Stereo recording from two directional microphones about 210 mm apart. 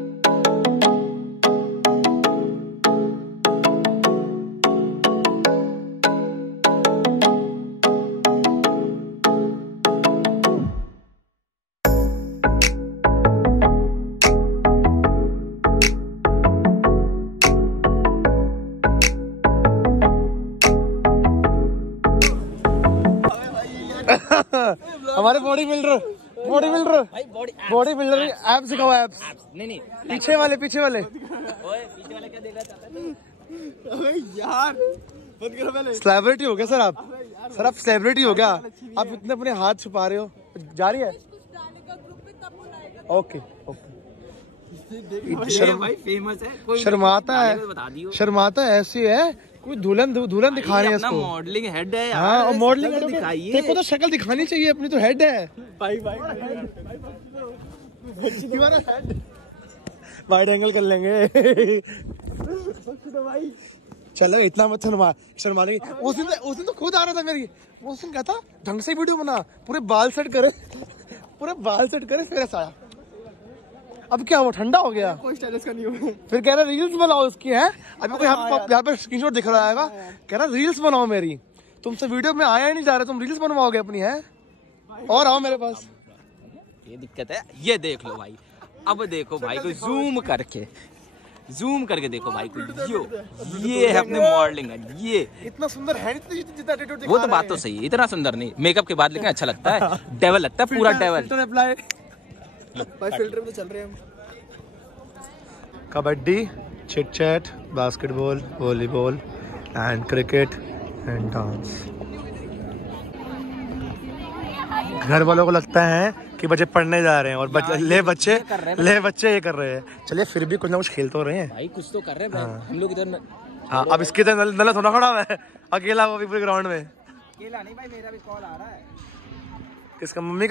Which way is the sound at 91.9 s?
5° right (ahead or behind).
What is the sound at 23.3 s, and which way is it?
Music, 25° right (ahead or behind).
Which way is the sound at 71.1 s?
10° right (ahead or behind).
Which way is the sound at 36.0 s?
10° right (ahead or behind).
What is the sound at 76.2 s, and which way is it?
Speech, 10° right (ahead or behind).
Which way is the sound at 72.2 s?
5° right (ahead or behind).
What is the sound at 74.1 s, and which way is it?
Speech, 10° right (ahead or behind).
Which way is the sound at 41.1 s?
25° right (ahead or behind).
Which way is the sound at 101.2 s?
30° right (ahead or behind).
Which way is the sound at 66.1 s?
5° right (ahead or behind).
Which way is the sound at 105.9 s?
10° right (ahead or behind).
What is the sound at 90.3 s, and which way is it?
Speech, 10° right (ahead or behind).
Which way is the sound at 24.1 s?
10° right (ahead or behind).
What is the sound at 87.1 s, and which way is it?
A man's voice, centre (ahead or behind).